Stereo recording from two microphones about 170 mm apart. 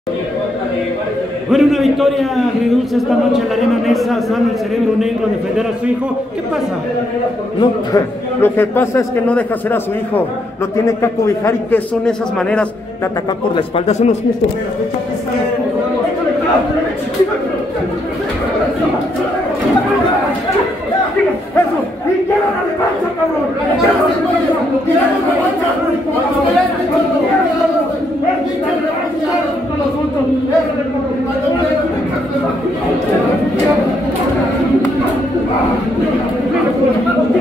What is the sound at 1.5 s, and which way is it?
A man's voice, centre (ahead or behind).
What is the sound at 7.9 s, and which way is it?
A man's voice, 15° left (ahead or behind).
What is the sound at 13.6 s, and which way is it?
A man's voice, 35° left (ahead or behind).